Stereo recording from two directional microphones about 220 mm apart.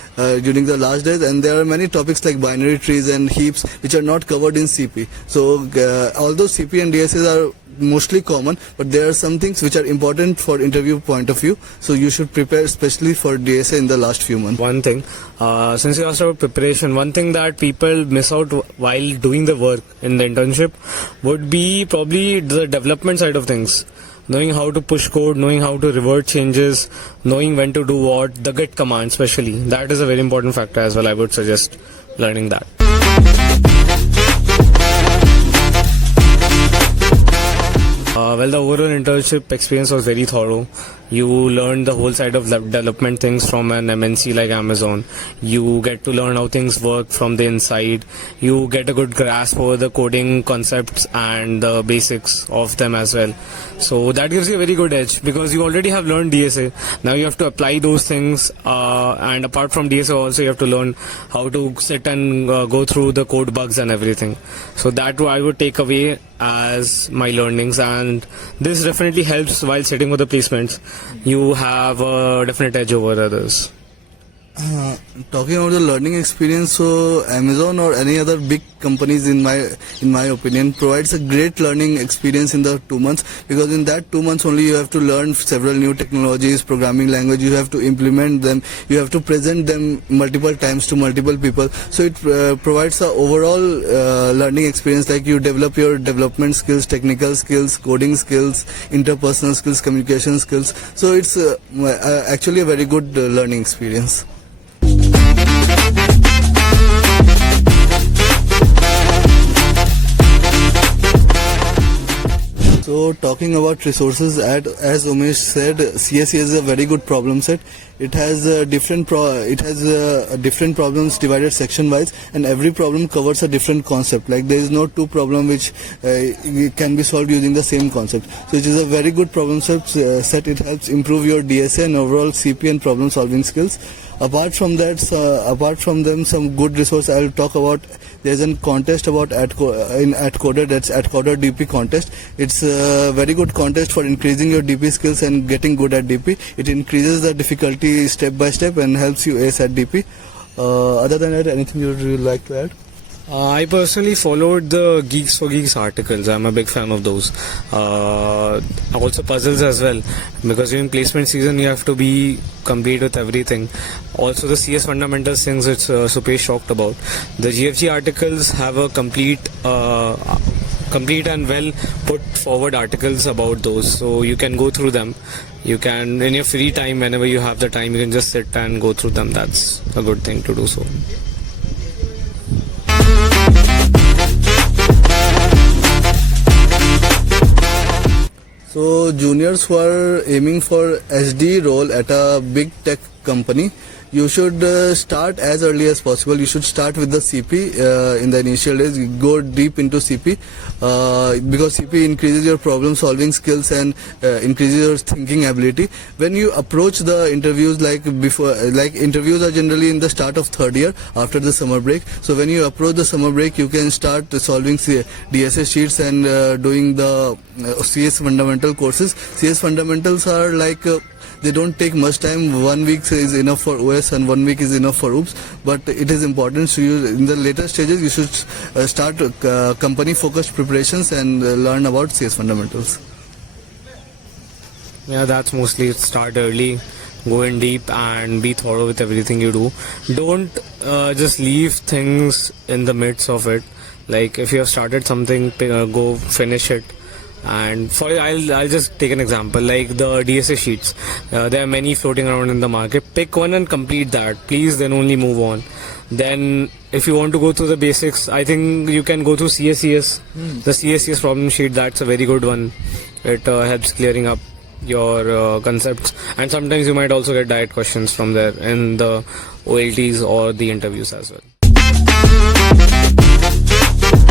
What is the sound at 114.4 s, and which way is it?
Speech, 40° right (ahead or behind).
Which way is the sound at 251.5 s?
50° right (ahead or behind).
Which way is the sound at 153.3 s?
45° right (ahead or behind).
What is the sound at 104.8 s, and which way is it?
Music, centre (ahead or behind).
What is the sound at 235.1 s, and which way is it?
Speech, 50° right (ahead or behind).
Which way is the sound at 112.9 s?
35° right (ahead or behind).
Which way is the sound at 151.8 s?
Centre (ahead or behind).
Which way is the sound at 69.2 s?
90° right.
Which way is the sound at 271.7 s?
Centre (ahead or behind).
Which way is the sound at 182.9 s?
Centre (ahead or behind).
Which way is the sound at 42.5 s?
90° right.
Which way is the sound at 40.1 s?
90° right.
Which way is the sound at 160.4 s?
50° right (ahead or behind).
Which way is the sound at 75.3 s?
50° right (ahead or behind).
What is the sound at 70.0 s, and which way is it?
Speech, 40° right (ahead or behind).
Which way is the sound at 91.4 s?
55° right (ahead or behind).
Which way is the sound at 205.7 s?
50° right (ahead or behind).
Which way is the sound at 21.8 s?
35° right (ahead or behind).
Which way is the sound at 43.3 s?
45° right (ahead or behind).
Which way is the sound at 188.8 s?
55° right (ahead or behind).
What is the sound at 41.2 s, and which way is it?
A man's voice, 40° right (ahead or behind).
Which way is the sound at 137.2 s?
35° right (ahead or behind).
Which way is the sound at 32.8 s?
Centre (ahead or behind).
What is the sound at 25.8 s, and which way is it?
A man's voice, 40° right (ahead or behind).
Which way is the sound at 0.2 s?
50° right (ahead or behind).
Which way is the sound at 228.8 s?
50° right (ahead or behind).